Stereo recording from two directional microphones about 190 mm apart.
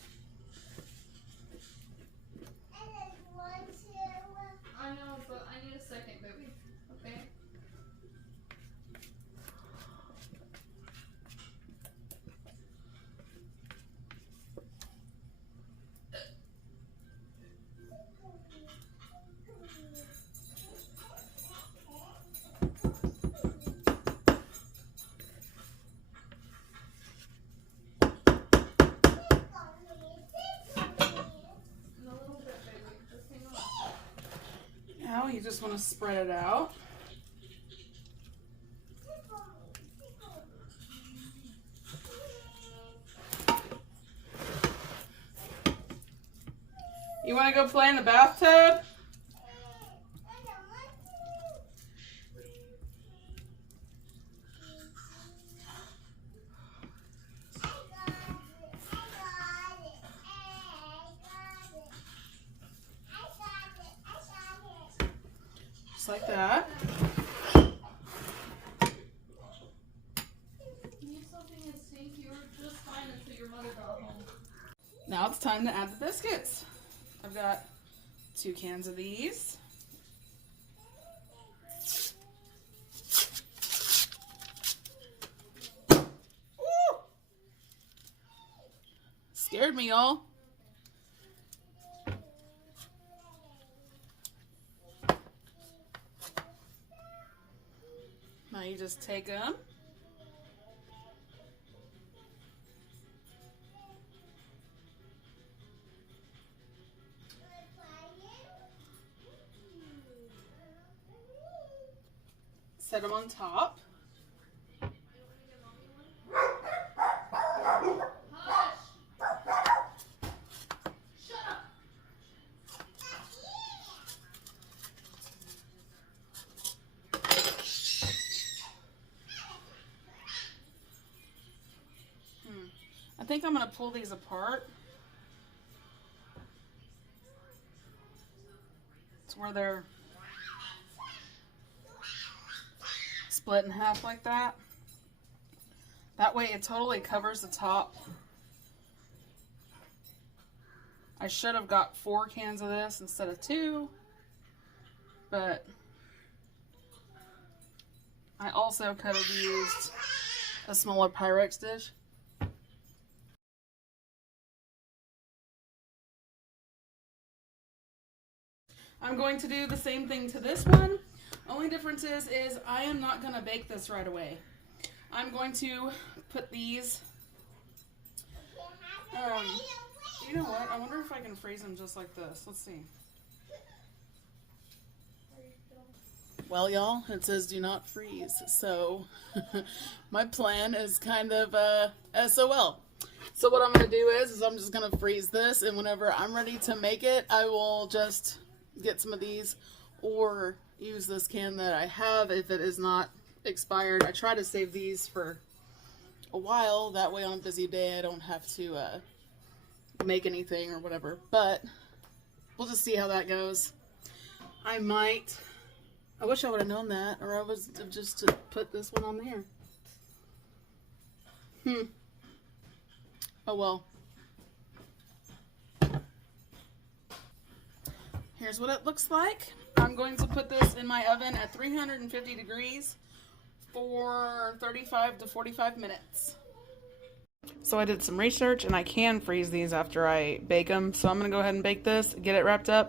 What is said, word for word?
I know, but I need a second, baby. Okay? Now you just want to spread it out. You want to go play in the bathtub? Just like that. Now it's time to add the biscuits. I've got two cans of these. Ooh! Scared me, y'all. Now you just take them. Set them on top. Hush. Shut up. Hmm. I think I'm going to pull these apart to where they're split in half like that. That way it totally covers the top. I should have got four cans of this instead of two, but I also could have used a smaller Pyrex dish. I'm going to do the same thing to this one. Only difference is, is I am not going to bake this right away. I'm going to put these, um, you know what, I wonder if I can freeze them just like this. Let's see. Well, y'all, it says do not freeze, so my plan is kind of uh, S O L. So what I'm going to do is, is I'm just going to freeze this, and whenever I'm ready to make it, I will just get some of these, or use this can that I have if it is not expired. I try to save these for a while, that way on a busy day I don't have to uh, make anything or whatever, but we'll just see how that goes. I might, I wish I would have known that, or I was just to put this one on there. Hmm. Oh well. Here's what it looks like. I'm going to put this in my oven at three hundred fifty degrees for thirty-five to forty-five minutes. So I did some research and I can freeze these after I bake them. So I'm going to go ahead and bake this, get it wrapped up,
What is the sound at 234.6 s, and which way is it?
Speech, 30° right (ahead or behind).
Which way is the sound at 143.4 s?
20° right (ahead or behind).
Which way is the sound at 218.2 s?
10° right (ahead or behind).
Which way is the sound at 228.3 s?
25° right (ahead or behind).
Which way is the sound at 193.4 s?
15° right (ahead or behind).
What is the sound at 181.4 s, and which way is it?
Speech, 35° right (ahead or behind).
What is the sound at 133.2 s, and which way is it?
Speech, 25° right (ahead or behind).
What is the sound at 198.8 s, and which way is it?
Speech, 25° right (ahead or behind).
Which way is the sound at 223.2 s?
25° right (ahead or behind).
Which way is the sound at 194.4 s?
25° right (ahead or behind).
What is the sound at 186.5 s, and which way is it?
Speech, 25° right (ahead or behind).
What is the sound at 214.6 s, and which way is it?
Speech, 20° right (ahead or behind).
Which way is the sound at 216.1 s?
20° right (ahead or behind).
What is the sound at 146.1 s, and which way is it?
Speech, 20° right (ahead or behind).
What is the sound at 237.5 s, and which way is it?
Speech, 10° right (ahead or behind).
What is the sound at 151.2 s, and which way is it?
Speech, 20° right (ahead or behind).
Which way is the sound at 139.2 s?
20° right (ahead or behind).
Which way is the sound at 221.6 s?
15° right (ahead or behind).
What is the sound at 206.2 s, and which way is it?
Speech, 25° right (ahead or behind).